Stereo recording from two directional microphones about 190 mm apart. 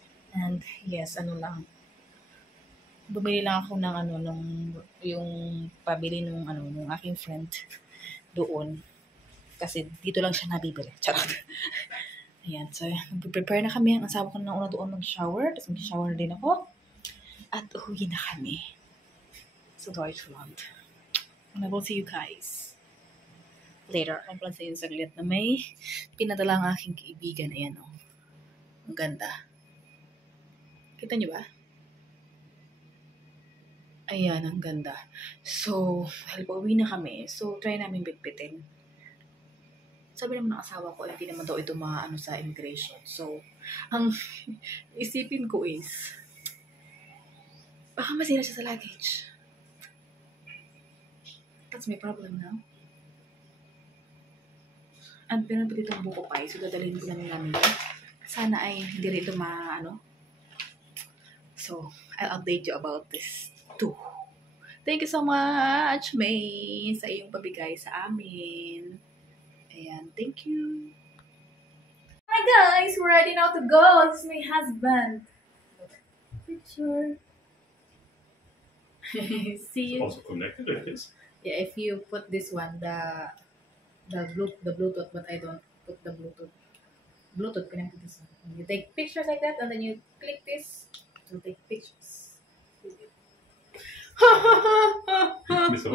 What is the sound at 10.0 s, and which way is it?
Speech, 5° left (ahead or behind).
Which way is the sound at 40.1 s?
15° right (ahead or behind).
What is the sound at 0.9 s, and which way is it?
Speech, 15° left (ahead or behind).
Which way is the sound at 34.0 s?
25° right (ahead or behind).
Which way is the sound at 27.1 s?
15° right (ahead or behind).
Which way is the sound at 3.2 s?
5° left (ahead or behind).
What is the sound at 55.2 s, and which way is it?
Speech, 10° right (ahead or behind).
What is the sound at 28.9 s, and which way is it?
Speech, centre (ahead or behind).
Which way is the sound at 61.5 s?
5° right (ahead or behind).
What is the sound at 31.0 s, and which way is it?
A woman's voice, 25° right (ahead or behind).